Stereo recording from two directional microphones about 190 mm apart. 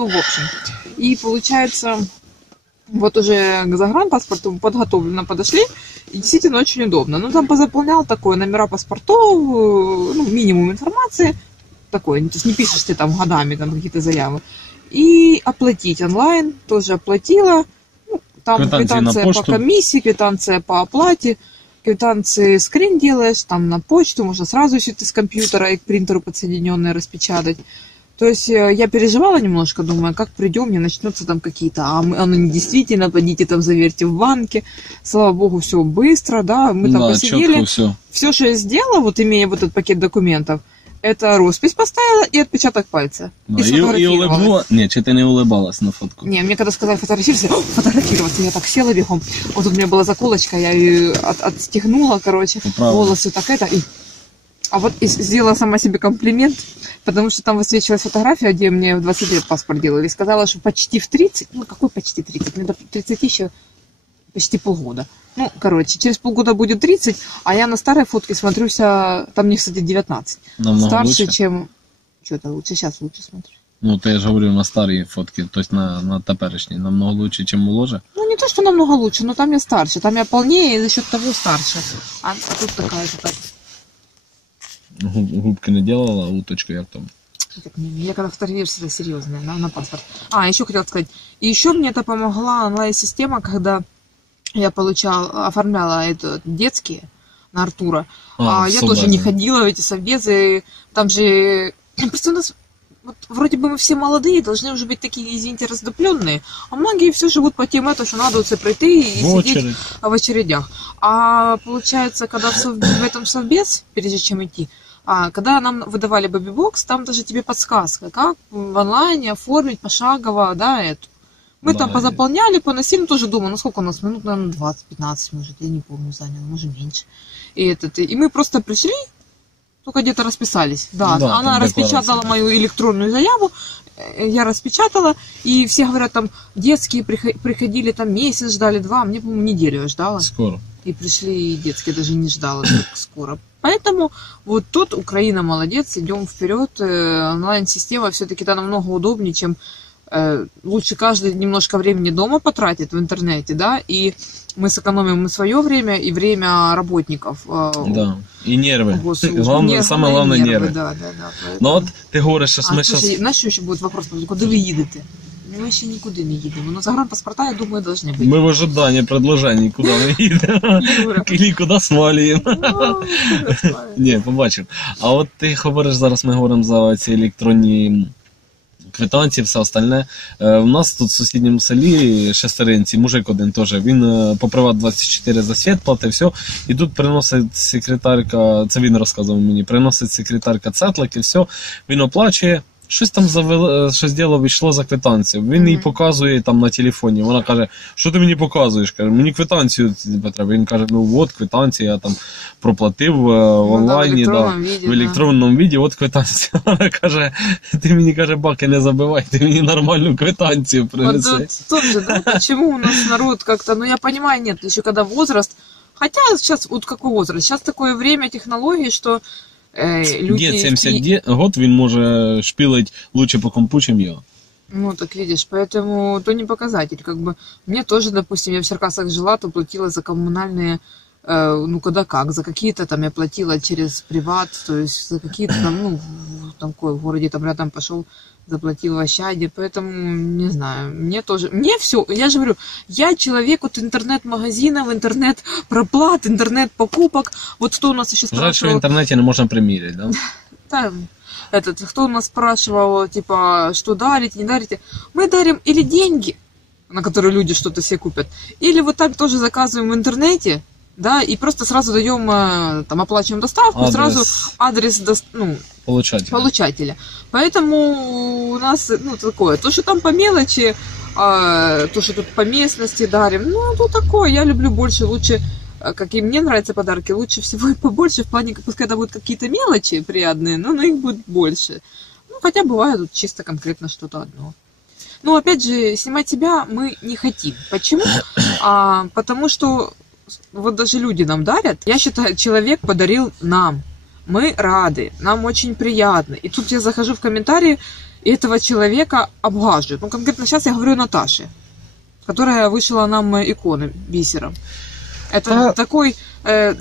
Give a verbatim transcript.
в общем. И получается, вот уже к загранпаспорту подготовленно подошли, и действительно очень удобно. Ну, там позаполнял такое, номера паспортов, ну, минимум информации, такое, то есть не пишешь ты там годами там какие-то заявы. И оплатить онлайн, тоже оплатила, ну, там квитанции квитанция по комиссии, квитанция по оплате, квитанции скрин делаешь, там на почту, можно сразу еще ты с компьютера и к принтеру подсоединенные распечатать. То есть я переживала немножко, думаю, как придем, мне начнутся там какие-то, а оно не действительно, пойдите там заверьте в банке. Слава богу, все быстро, да, мы там да, посидели. Все. все, что я сделала, вот имея вот этот пакет документов, это роспись поставила и отпечаток пальца. Ну, и, и, и улыбнула? Нет, что-то не улыбалась на фотку. Не, мне когда сказали фотографироваться, фотографироваться, я так села бегом. Вот тут у меня была заколочка, я ее от, отстегнула, короче, волосы так это... И... А вот и сделала сама себе комплимент, потому что там высвечивалась фотография, где мне в двадцать лет паспорт делали. И сказала, что почти в тридцать, ну какой почти тридцать, мне до тридцати еще почти полгода. Ну, короче, через полгода будет тридцать, а я на старой фотке смотрюсь, там мне, кстати, девятнадцать. Намного старше, лучше? Чем... Что-то лучше, сейчас лучше смотрю. Ну, то я же говорю на старые фотки, то есть на, на теперешние, намного лучше, чем у ложа? Ну, не то, что намного лучше, но там я старше, там я полнее и за счет того старше. А, а тут такая же так. Губки не делала, уточку як там? Я когда фотографировала, серьезная, на, на паспорт. А, еще хотела сказать. И еще мне это помогла онлайн-система, когда я получала, оформляла это, детские на Артура. А, а я тоже не ходила в эти совбезы. Там же... Просто у нас... Вот, вроде бы мы все молодые, должны уже быть такие, извините, раздупленные, а многие все живут по тем, это, что надо все пройти и в сидеть очередь. в очередях. А получается, когда в, сов... в этом совбез, прежде чем идти, а, когда нам выдавали бэби-бокс, там даже тебе подсказка, как в онлайне оформить пошагово, да, эту. Мы да, там позаполняли, поносили, тоже думаю, ну сколько у нас, минут, наверное, двадцать-пятнадцать, может, я не помню, заняло, может, меньше. И, этот, и мы просто пришли, только где-то расписались. Да, да она распечатала мою электронную заяву, я распечатала, и все говорят, там, детские приходили, там, месяц ждали, два, мне, по-моему, неделю я ждала. Скоро. И пришли, и детские даже не ждала, так скоро. Поэтому вот тут Украина молодец, идем вперед, онлайн-система все-таки да, намного удобнее, чем э, лучше каждый немножко времени дома потратит в интернете, да, и мы сэкономим и свое время, и время работников. Да, и нервы. Главное, нервы, самое главное нервы. нервы. Да, да, да, поэтому... Ну вот, ты говоришь, что а, мы слушай, сейчас... Знаешь, что еще будет вопрос, куда вы едете? Ми ще нікуди не їдемо. Ну, загранпаспорта, я думаю, должны бути. Ми в ожиданні предложень нікуди не їдемо. Нікуди свалюємо. Ні, побачимо. А от ти говориш, зараз ми говоримо за ці електронні квитанції, все остальне. У нас тут в сусідньому селі Шестеринці, мужик один теж, він по Приват двадцять чотири за світ платить, все. І тут приносить секретарка, це він розказував мені, приносить секретарка цетлик і все, він оплачує. Щось там завело, щось діло вийшло за квитанцію. Він mm-hmm. їй показує там на телефоні. Вона каже, що ти мені показуєш? Каже, мені квитанцію треба. Він каже, ну от квитанція, я там проплатив в онлайні, ну, да, в, віді, в електронному да. віді, от квитанція. Вона каже, ти мені, каже, баки не забивай, ти мені нормальну квитанцію принеси. Вот, тут же, да, почему у нас народ как-то, ну я понимаю, нет, еще когда возраст, хотя сейчас, вот какой возраст, сейчас такое время технологий, что люди... Є сімдесят год, він може шпилить лучше по компу, чем я. Ну, так видишь, поэтому то не показатель, как бы. Мне тоже, допустим, я в Черкасах жила, то платила за коммунальные, э, ну, когда как, за какие-то там я платила через Приват, то есть за какие-то там, ну, там, в городе там рядом пошел, заплатил в Ощаде, поэтому, не знаю, мне тоже, мне все, я же говорю, я человек от интернет-магазинов, интернет-проплат, интернет-покупок, вот кто у нас еще спрашивал... Жаль, что в интернете не можно примерить, да? Да, этот, кто у нас спрашивал, типа, что дарите, не дарите, мы дарим или деньги, на которые люди что-то себе купят, или вот так тоже заказываем в интернете, да, и просто сразу даем, там, оплачиваем доставку, адрес. Сразу адрес, ну, получателя. получателя. Поэтому у нас, ну, такое, то, что там по мелочи, а, то, что тут по местности дарим, ну, то такое, я люблю больше, лучше, как и мне нравятся подарки, лучше всего и побольше, в плане, пускай это будут какие-то мелочи приятные, но, но их будет больше. Ну, хотя бывает тут чисто конкретно что-то одно. Ну, опять же, снимать себя мы не хотим. Почему? А, потому что вот даже люди нам дарят. Я считаю, человек подарил нам. Мы рады, нам очень приятно. И тут я захожу в комментарии, и этого человека обгаживают. Ну, конкретно сейчас я говорю о Наташе, которая вышила нам иконы бисером. Это а... такой... Э,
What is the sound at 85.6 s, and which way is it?
Speech, 5° right (ahead or behind).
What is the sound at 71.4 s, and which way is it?
Speech, 15° left (ahead or behind).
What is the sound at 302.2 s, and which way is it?
Speech, 10° left (ahead or behind).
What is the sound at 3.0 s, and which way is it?
Speech, 15° left (ahead or behind).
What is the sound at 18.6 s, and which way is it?
Speech, 5° right (ahead or behind).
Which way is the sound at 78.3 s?
20° right (ahead or behind).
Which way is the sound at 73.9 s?
5° right (ahead or behind).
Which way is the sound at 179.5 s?
10° right (ahead or behind).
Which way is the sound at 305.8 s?
15° left (ahead or behind).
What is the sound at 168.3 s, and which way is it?
Speech, 10° right (ahead or behind).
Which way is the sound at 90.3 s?
15° left (ahead or behind).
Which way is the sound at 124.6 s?
10° left (ahead or behind).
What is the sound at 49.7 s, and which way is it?
Speech, 15° left (ahead or behind).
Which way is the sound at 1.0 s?
15° left (ahead or behind).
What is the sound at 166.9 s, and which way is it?
Speech, 10° left (ahead or behind).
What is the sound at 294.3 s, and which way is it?
Speech, 15° left (ahead or behind).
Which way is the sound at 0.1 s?
5° right (ahead or behind).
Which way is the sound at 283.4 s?
15° left (ahead or behind).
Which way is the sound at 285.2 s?
15° left (ahead or behind).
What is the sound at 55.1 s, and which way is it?
Speech, 15° left (ahead or behind).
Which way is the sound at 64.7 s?
10° left (ahead or behind).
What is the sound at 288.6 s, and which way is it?
Speech, 15° left (ahead or behind).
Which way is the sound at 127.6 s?
10° left (ahead or behind).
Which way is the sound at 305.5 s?
5° right (ahead or behind).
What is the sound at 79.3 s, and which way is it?
Speech, 15° left (ahead or behind).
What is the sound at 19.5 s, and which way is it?
Speech, 15° left (ahead or behind).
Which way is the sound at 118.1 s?
10° left (ahead or behind).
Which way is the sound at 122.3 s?
10° left (ahead or behind).